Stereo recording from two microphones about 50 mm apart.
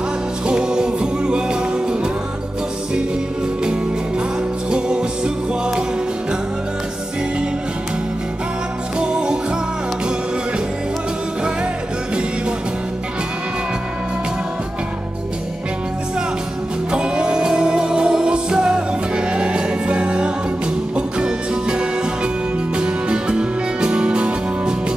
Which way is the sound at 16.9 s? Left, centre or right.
Centre.